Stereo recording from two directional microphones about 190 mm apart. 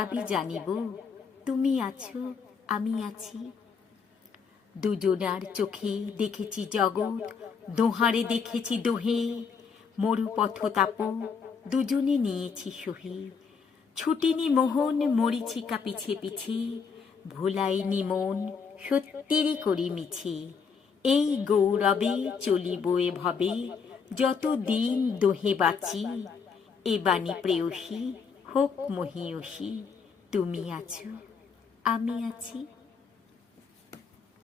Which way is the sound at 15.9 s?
25° left (ahead or behind).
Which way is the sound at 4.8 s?
5° right (ahead or behind).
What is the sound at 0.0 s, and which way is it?
Speech, 5° right (ahead or behind).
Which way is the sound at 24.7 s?
5° right (ahead or behind).